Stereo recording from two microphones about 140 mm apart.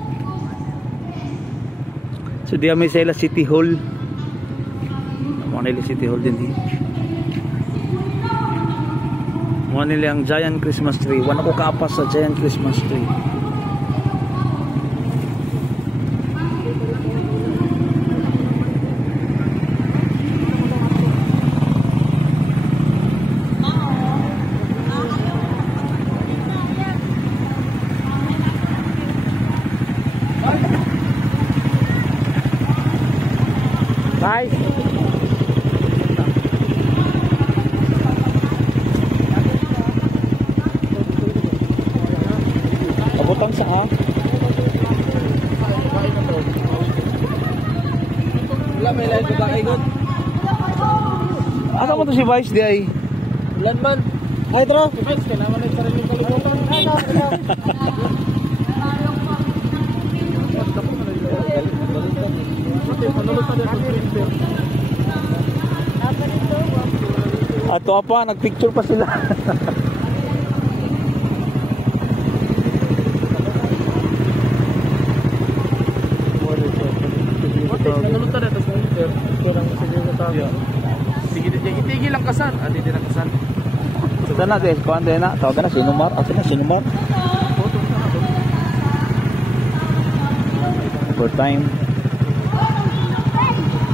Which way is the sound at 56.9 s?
65° left (ahead or behind).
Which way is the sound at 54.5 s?
45° left (ahead or behind).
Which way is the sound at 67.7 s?
45° left (ahead or behind).